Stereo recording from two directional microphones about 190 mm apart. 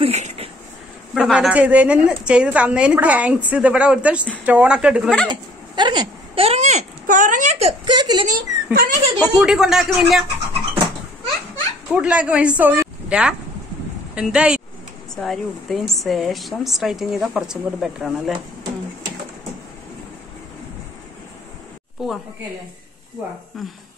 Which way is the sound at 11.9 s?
5° right (ahead or behind).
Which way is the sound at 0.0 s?
35° right (ahead or behind).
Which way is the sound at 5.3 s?
25° right (ahead or behind).